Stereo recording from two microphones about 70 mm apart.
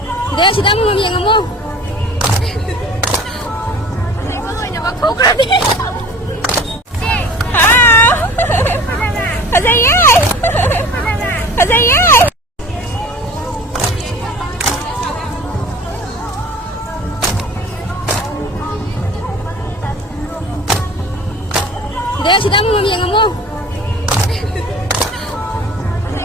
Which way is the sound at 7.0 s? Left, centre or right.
Centre.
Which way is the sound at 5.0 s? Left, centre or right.
Left.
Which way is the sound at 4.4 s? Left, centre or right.
Left.